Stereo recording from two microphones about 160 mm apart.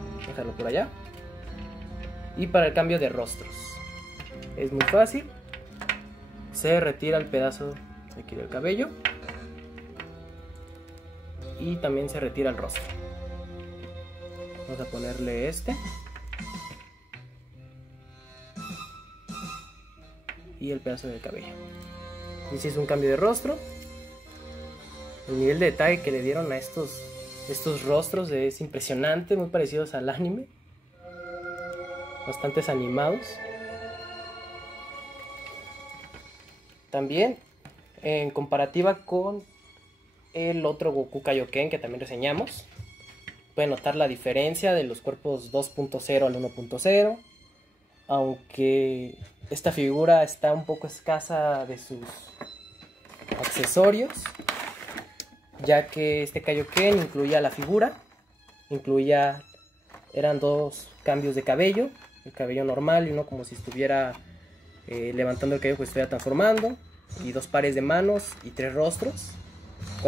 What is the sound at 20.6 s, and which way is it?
Speech, 20° left (ahead or behind).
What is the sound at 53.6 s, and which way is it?
Speech, 15° left (ahead or behind).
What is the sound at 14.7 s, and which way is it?
Speech, centre (ahead or behind).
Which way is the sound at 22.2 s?
10° right (ahead or behind).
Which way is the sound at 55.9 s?
15° left (ahead or behind).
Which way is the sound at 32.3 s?
20° left (ahead or behind).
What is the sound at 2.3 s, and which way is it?
Speech, 15° left (ahead or behind).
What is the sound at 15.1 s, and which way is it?
Speech, 15° left (ahead or behind).